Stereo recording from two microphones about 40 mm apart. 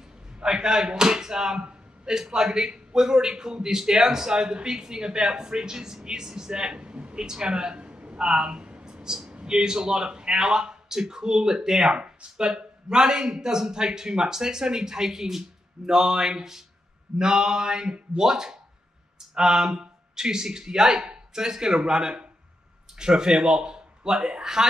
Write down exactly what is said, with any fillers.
Okay, well let's um, let's plug it in. We've already cooled this down, so the big thing about fridges is, is that it's going to um, use a lot of power to cool it down. But running doesn't take too much. That's only taking nine, nine watt, um, two sixty-eight. So that's going to run it for a fair while. Like, hard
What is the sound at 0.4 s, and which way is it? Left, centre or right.
A man's voice, centre.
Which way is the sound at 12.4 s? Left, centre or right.
Centre.